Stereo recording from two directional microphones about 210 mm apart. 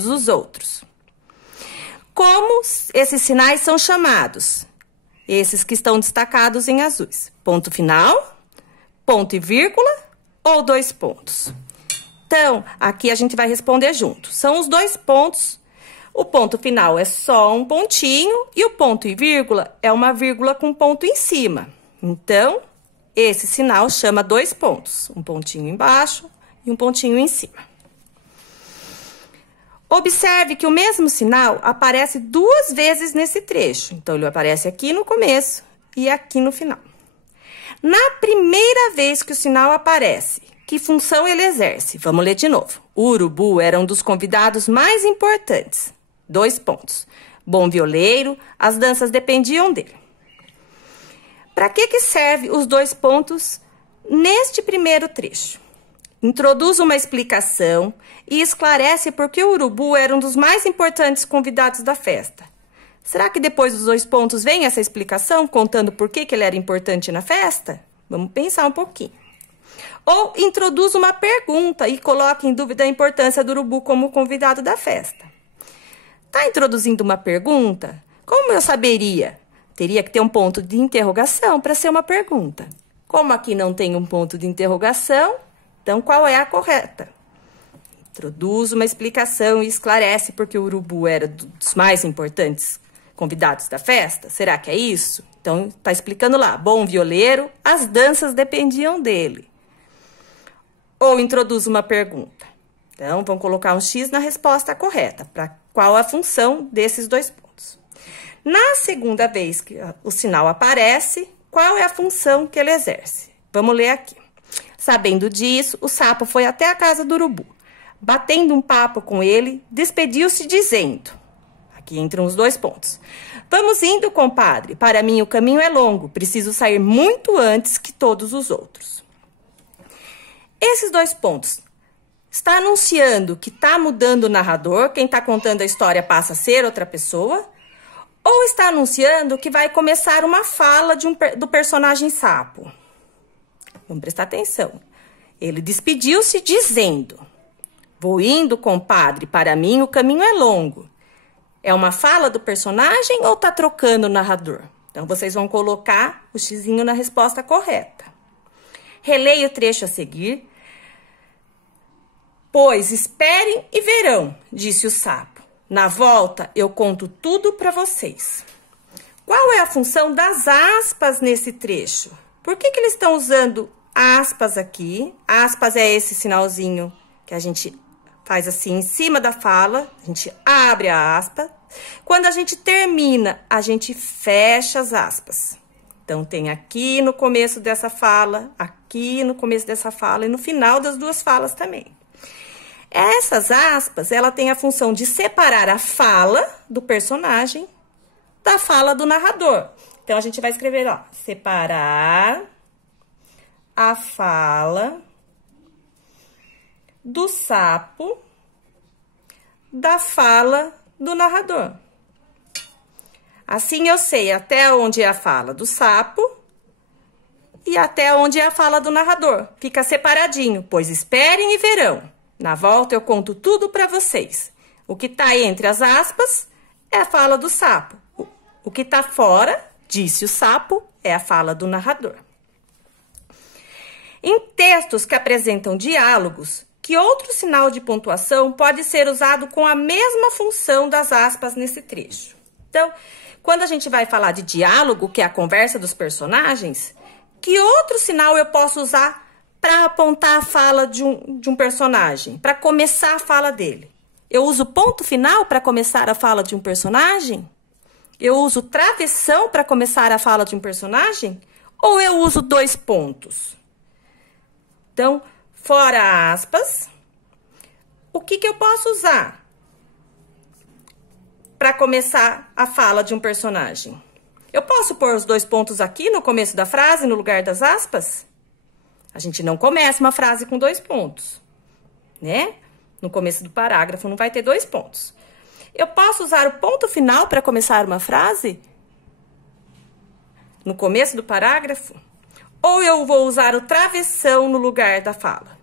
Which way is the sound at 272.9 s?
45° left (ahead or behind).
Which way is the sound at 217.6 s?
45° left (ahead or behind).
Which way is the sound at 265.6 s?
45° left (ahead or behind).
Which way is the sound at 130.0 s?
50° left (ahead or behind).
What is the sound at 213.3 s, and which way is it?
A woman's voice, 45° left (ahead or behind).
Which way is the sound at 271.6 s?
45° left (ahead or behind).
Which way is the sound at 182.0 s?
45° left (ahead or behind).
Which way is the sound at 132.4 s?
45° left (ahead or behind).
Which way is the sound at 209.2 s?
40° left (ahead or behind).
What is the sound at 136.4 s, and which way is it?
A woman's voice, 50° left (ahead or behind).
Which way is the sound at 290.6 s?
50° left (ahead or behind).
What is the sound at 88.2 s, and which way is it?
A woman's voice, 50° left (ahead or behind).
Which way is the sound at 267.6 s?
45° left (ahead or behind).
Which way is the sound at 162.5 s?
45° left (ahead or behind).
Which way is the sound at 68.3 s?
45° left (ahead or behind).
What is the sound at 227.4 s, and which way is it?
A woman's voice, 45° left (ahead or behind).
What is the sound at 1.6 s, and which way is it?
A woman's voice, 50° left (ahead or behind).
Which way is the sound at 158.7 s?
45° left (ahead or behind).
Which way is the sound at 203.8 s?
35° left (ahead or behind).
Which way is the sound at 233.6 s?
50° left (ahead or behind).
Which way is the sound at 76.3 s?
50° left (ahead or behind).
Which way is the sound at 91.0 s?
50° left (ahead or behind).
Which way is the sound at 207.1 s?
35° left (ahead or behind).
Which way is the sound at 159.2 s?
45° left (ahead or behind).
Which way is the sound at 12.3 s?
45° left (ahead or behind).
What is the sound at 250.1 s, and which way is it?
Speech, 50° left (ahead or behind).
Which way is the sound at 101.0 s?
45° left (ahead or behind).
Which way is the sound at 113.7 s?
50° left (ahead or behind).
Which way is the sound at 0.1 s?
45° left (ahead or behind).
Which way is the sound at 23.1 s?
50° left (ahead or behind).